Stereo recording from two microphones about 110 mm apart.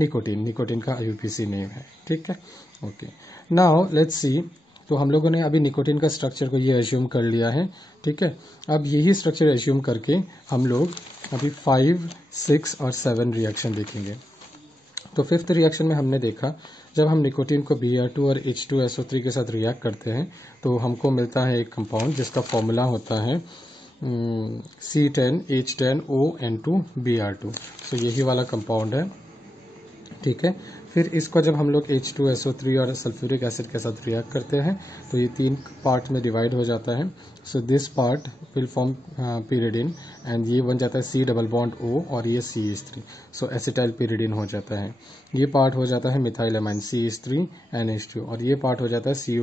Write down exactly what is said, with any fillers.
Nicotine, nicotine का IUPAC name है, ठीक है। ओके, नाउ लेट्स सी, तो हम लोगों ने अभी निकोटीन का स्ट्रक्चर को ये एज्यूम कर लिया है, ठीक है। अब यही स्ट्रक्चर एज्यूम करके हम लोग अभी फाइव, सिक्स और सेवन रिएक्शन देखेंगे। तो फिफ्थ रिएक्शन में हमने देखा जब हम निकोटीन को बी आर टू और H two S O three के साथ रिएक्ट करते हैं तो हमको मिलता है एक कंपाउंड जिसका फॉर्मूला होता है सी ten H ten O N to be are to. सो यही वाला कंपाउंड है, ठीक है। फिर इसको जब हम लोग H two S O three और सल्फ्यूरिक एसिड के साथ रिएक्ट करते हैं तो ये तीन पार्ट में डिवाइड हो जाता है। So this part will form pyridine and ये बन जाता है सी डबल बॉन्ड ओ और ये सी एच थ्री। सो एसिटाइल pyridine हो जाता है। ये पार्ट हो जाता है methyl amine C H three N H two और ये पार्ट हो जाता है सी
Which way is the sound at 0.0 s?
35° left (ahead or behind).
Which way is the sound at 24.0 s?
50° left (ahead or behind).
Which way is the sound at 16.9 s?
35° left (ahead or behind).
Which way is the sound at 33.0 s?
25° left (ahead or behind).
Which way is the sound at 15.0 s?
35° left (ahead or behind).